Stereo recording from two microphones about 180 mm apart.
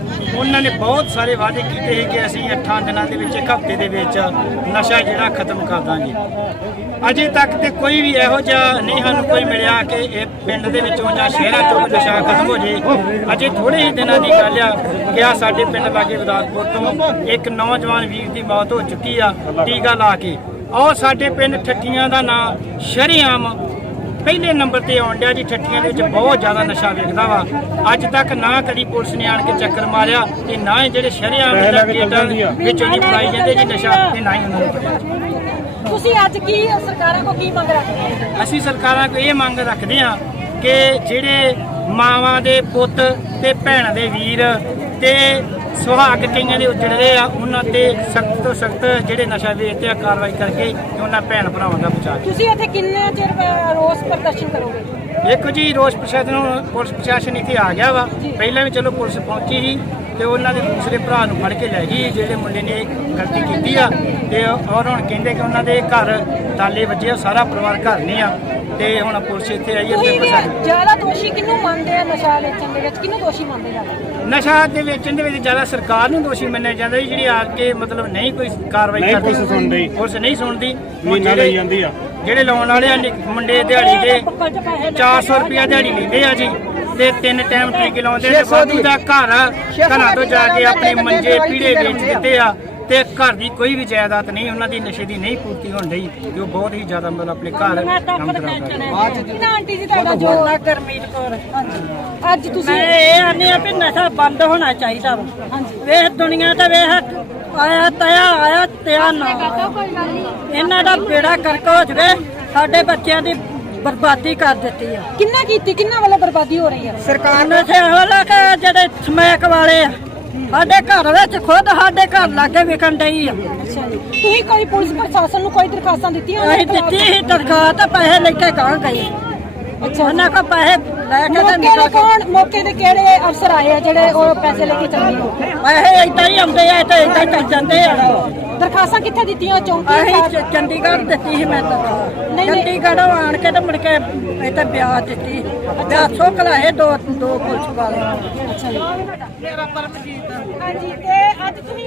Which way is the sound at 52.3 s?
35° left (ahead or behind).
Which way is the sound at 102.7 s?
5° left (ahead or behind).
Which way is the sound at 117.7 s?
5° left (ahead or behind).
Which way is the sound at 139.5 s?
30° left (ahead or behind).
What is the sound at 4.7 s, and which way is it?
A man's voice, centre (ahead or behind).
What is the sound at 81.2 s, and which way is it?
A man's voice, 35° left (ahead or behind).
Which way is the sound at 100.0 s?
20° left (ahead or behind).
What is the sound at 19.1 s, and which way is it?
A man's voice, 5° left (ahead or behind).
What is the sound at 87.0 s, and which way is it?
Speech, centre (ahead or behind).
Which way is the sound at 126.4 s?
5° left (ahead or behind).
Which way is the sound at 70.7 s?
30° left (ahead or behind).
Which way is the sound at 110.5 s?
5° left (ahead or behind).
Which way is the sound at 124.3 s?
35° left (ahead or behind).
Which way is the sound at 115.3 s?
35° left (ahead or behind).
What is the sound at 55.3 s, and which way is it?
Speech, centre (ahead or behind).